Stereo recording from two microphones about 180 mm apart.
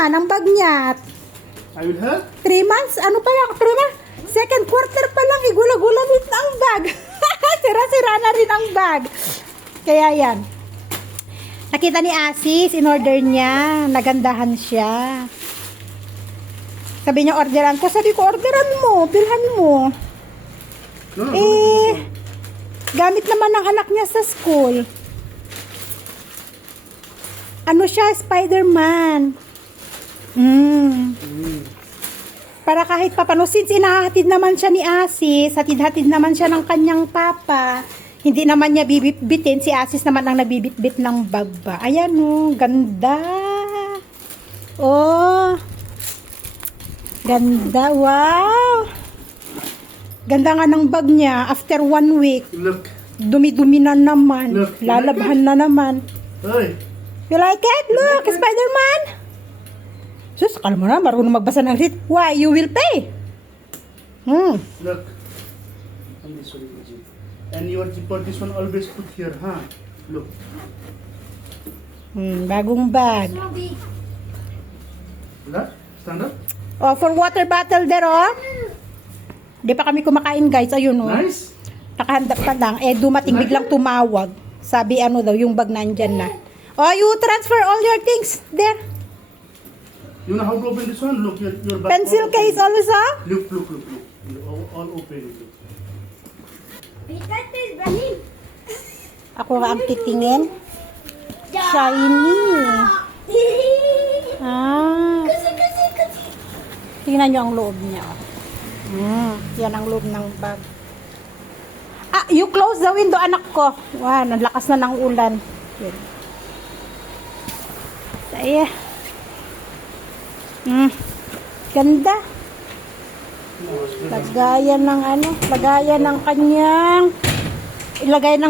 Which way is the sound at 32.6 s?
10° right (ahead or behind).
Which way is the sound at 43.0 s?
5° right (ahead or behind).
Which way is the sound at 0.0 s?
15° right (ahead or behind).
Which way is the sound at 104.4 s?
Centre (ahead or behind).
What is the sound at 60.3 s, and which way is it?
Speech, 10° right (ahead or behind).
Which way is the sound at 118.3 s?
5° right (ahead or behind).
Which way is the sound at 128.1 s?
5° right (ahead or behind).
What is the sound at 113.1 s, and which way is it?
A woman's voice, 5° right (ahead or behind).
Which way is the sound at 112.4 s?
10° left (ahead or behind).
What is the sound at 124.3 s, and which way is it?
A woman's voice, 15° right (ahead or behind).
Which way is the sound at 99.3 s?
10° right (ahead or behind).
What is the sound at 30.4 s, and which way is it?
A woman's voice, 10° right (ahead or behind).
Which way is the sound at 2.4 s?
15° right (ahead or behind).